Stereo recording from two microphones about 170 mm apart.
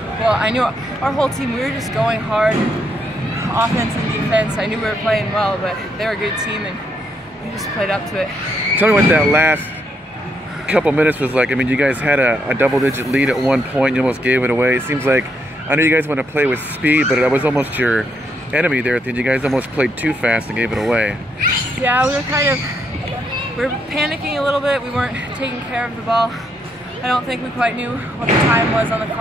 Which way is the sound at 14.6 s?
15° right (ahead or behind).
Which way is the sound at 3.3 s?
15° right (ahead or behind).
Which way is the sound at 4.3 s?
5° right (ahead or behind).